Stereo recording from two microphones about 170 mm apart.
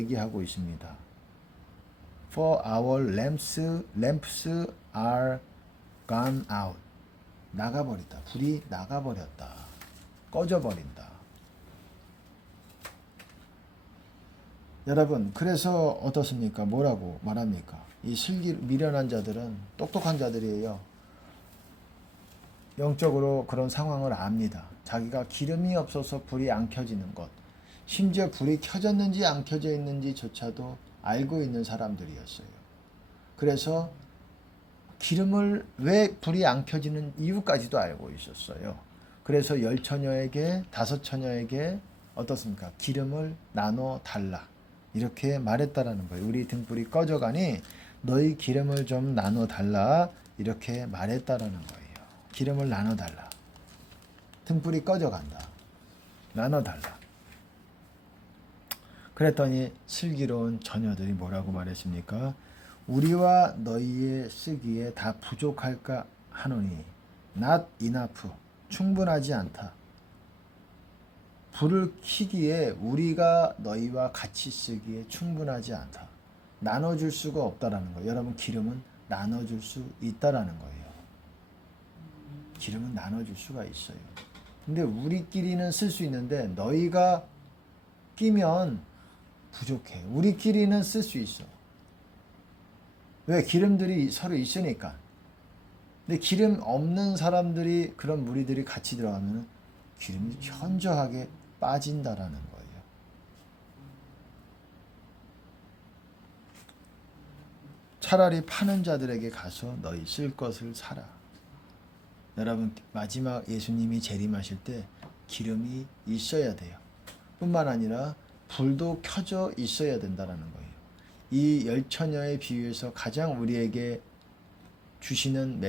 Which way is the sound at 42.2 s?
15° left (ahead or behind).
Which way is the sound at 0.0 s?
10° left (ahead or behind).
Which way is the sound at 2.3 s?
10° right (ahead or behind).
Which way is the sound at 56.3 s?
10° left (ahead or behind).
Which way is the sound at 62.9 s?
20° right (ahead or behind).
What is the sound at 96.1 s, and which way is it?
Speech, 10° right (ahead or behind).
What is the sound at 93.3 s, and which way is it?
Speech, 15° right (ahead or behind).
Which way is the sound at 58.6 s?
10° left (ahead or behind).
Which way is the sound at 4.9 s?
10° right (ahead or behind).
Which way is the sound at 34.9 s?
20° right (ahead or behind).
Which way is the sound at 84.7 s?
10° right (ahead or behind).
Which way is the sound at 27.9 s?
15° right (ahead or behind).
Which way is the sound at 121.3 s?
Centre (ahead or behind).